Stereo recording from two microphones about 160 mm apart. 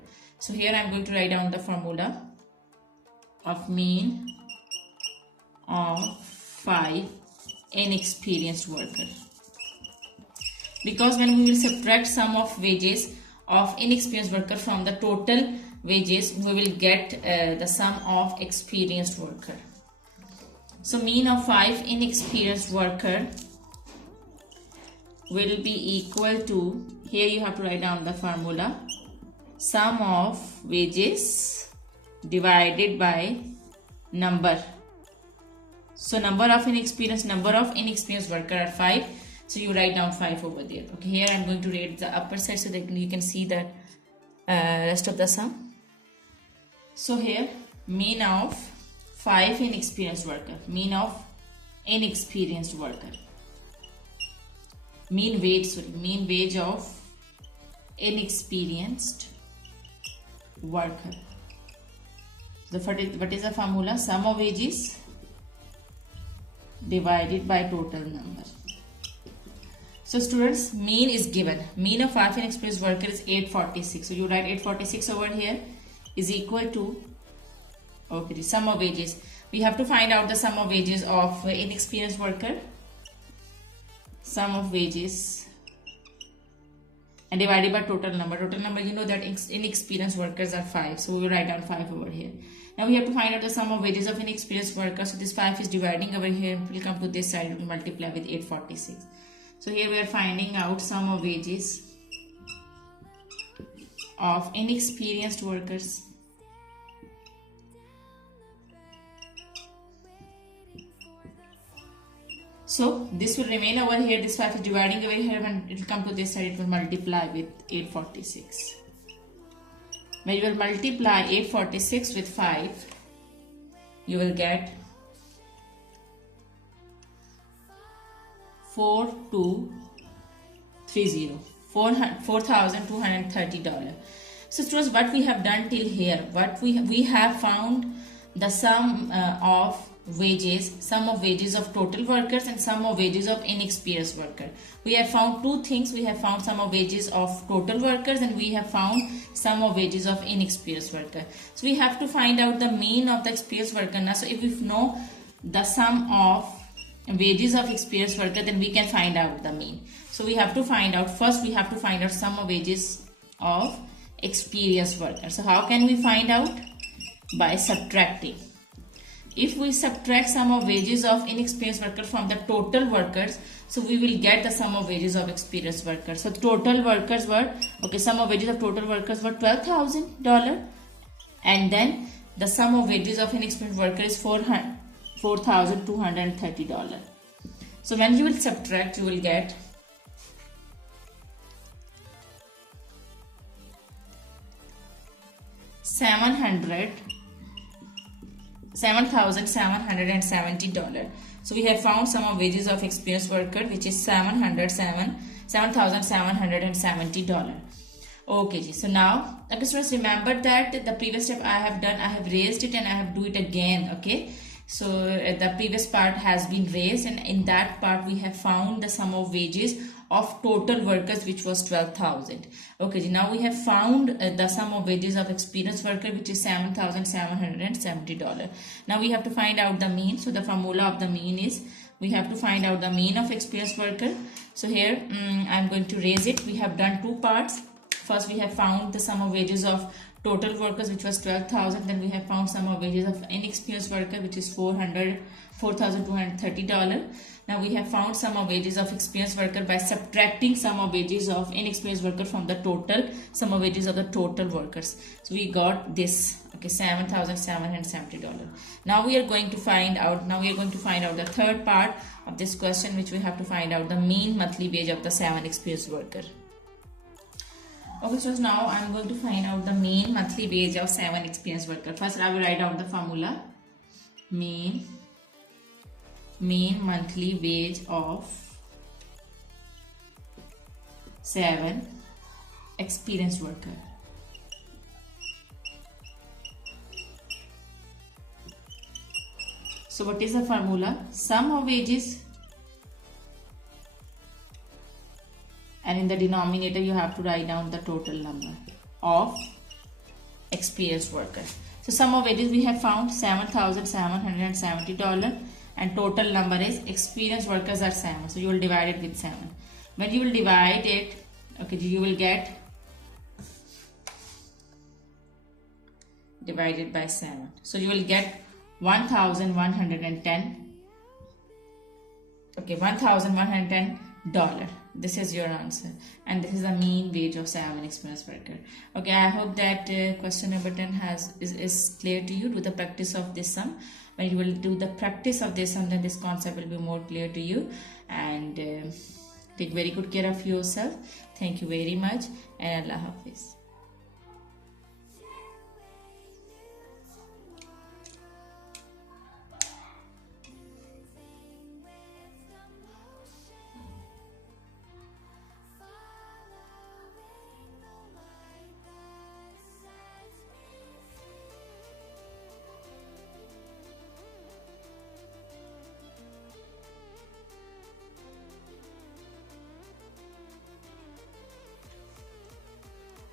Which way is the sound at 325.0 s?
55° right (ahead or behind).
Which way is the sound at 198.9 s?
60° right (ahead or behind).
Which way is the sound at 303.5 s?
45° right (ahead or behind).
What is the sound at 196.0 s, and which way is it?
A woman's voice, 60° right (ahead or behind).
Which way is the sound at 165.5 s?
60° right (ahead or behind).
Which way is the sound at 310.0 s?
55° right (ahead or behind).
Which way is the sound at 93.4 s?
50° right (ahead or behind).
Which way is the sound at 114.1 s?
50° right (ahead or behind).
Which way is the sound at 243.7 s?
65° right (ahead or behind).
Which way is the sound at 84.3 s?
40° right (ahead or behind).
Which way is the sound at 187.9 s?
50° right (ahead or behind).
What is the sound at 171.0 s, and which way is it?
A woman's voice, 60° right (ahead or behind).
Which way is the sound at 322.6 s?
60° right (ahead or behind).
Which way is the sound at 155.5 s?
55° right (ahead or behind).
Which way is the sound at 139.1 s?
55° right (ahead or behind).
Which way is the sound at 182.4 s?
60° right (ahead or behind).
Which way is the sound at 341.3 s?
65° right (ahead or behind).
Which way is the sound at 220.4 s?
65° right (ahead or behind).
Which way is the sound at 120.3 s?
50° right (ahead or behind).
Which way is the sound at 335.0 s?
55° right (ahead or behind).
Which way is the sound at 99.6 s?
55° right (ahead or behind).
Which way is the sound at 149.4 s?
60° right (ahead or behind).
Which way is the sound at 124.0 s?
65° right (ahead or behind).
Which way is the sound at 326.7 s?
60° right (ahead or behind).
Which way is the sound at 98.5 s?
65° right (ahead or behind).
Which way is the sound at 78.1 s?
50° right (ahead or behind).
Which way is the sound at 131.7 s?
55° right (ahead or behind).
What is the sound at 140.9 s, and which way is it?
A woman's voice, 60° right (ahead or behind).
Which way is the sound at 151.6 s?
65° right (ahead or behind).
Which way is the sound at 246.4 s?
60° right (ahead or behind).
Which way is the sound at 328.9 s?
60° right (ahead or behind).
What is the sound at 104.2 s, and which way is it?
A woman's voice, 55° right (ahead or behind).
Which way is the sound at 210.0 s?
65° right (ahead or behind).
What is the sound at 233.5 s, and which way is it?
A woman's voice, 60° right (ahead or behind).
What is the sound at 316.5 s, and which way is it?
A woman's voice, 70° right (ahead or behind).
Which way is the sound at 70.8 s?
55° right (ahead or behind).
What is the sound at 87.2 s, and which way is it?
A woman's voice, 45° right (ahead or behind).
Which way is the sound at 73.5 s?
45° right (ahead or behind).